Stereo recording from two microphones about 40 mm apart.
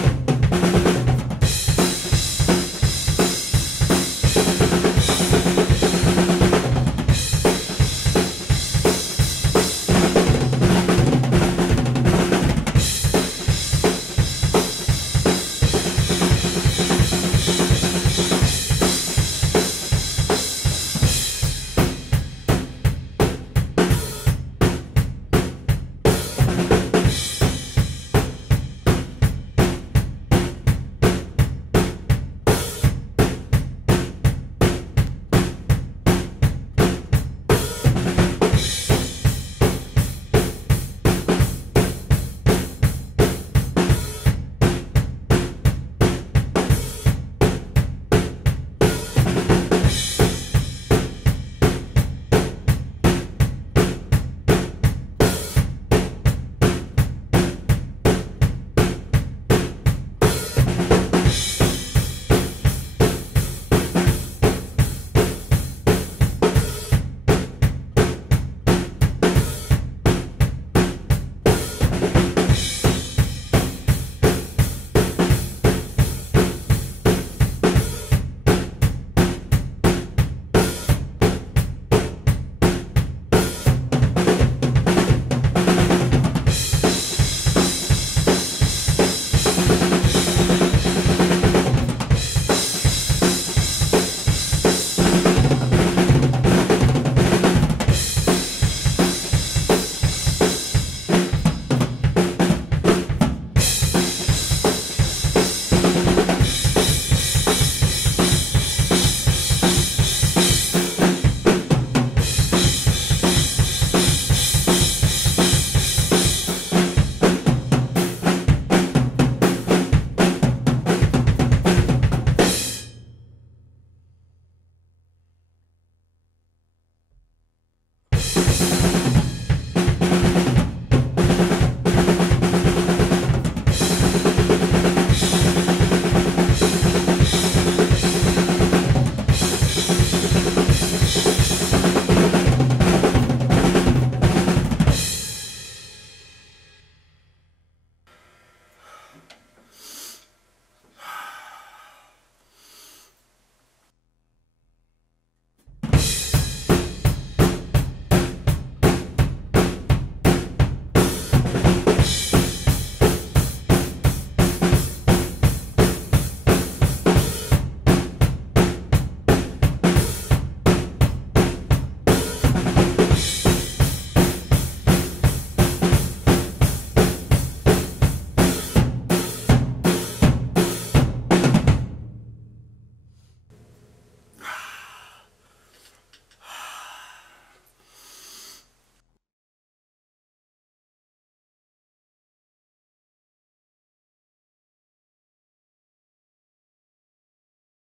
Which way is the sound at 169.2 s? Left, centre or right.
Centre.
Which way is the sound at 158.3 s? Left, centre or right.
Centre.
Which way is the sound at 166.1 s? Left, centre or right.
Left.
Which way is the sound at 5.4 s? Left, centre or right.
Centre.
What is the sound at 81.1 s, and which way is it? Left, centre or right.
Drum, centre.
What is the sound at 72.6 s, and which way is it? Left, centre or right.
Drum kit, centre.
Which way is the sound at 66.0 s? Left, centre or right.
Centre.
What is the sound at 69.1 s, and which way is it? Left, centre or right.
Drum kit, centre.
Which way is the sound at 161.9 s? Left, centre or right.
Centre.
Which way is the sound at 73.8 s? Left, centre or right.
Left.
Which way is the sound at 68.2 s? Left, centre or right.
Centre.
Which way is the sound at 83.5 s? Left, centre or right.
Centre.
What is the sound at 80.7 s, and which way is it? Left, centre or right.
Drum kit, centre.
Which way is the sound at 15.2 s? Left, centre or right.
Centre.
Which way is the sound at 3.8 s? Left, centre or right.
Centre.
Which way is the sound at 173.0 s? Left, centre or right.
Centre.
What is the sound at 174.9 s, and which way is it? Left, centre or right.
Drum, centre.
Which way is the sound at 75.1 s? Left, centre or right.
Centre.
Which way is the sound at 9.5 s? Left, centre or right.
Centre.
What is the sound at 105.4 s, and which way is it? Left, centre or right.
Drum kit, centre.